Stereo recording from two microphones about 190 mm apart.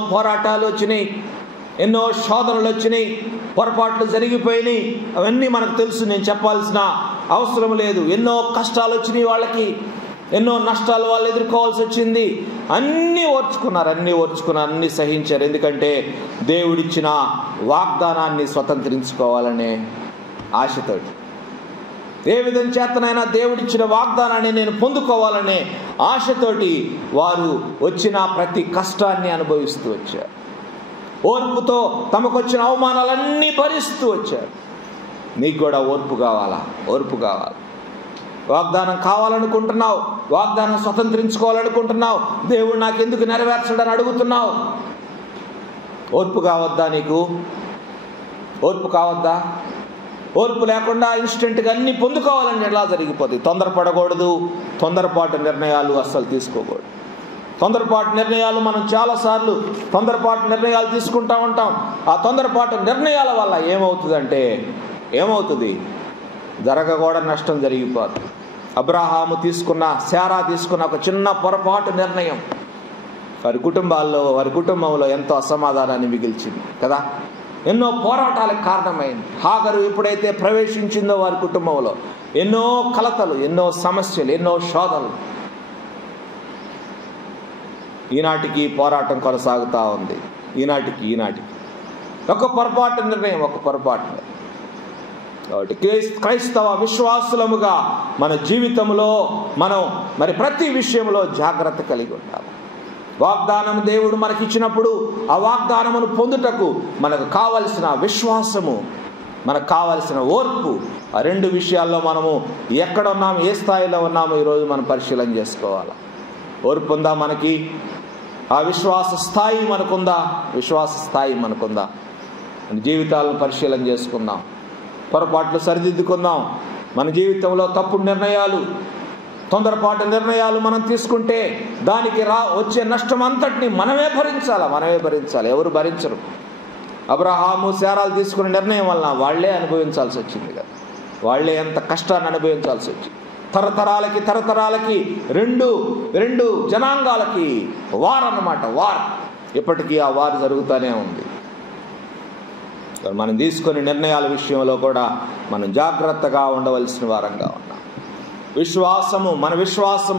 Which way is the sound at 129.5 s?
15° left (ahead or behind).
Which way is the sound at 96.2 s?
15° left (ahead or behind).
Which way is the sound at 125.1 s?
15° left (ahead or behind).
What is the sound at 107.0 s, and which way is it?
A man's voice, 20° left (ahead or behind).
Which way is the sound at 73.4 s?
15° left (ahead or behind).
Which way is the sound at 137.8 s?
15° left (ahead or behind).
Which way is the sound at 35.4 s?
20° left (ahead or behind).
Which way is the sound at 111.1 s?
15° left (ahead or behind).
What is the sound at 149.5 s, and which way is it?
A man's voice, 15° left (ahead or behind).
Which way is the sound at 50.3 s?
15° left (ahead or behind).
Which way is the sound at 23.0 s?
15° left (ahead or behind).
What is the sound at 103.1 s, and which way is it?
A man's voice, 15° left (ahead or behind).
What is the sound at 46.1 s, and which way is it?
A man's voice, 15° left (ahead or behind).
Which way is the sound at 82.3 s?
25° left (ahead or behind).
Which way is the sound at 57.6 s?
20° left (ahead or behind).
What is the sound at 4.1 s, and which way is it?
A man's voice, 10° left (ahead or behind).